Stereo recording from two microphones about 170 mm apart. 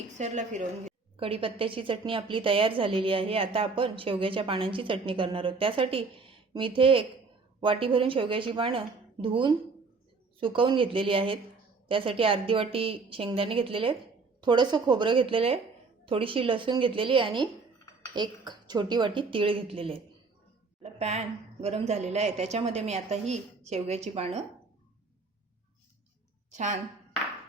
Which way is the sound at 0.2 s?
45° right (ahead or behind).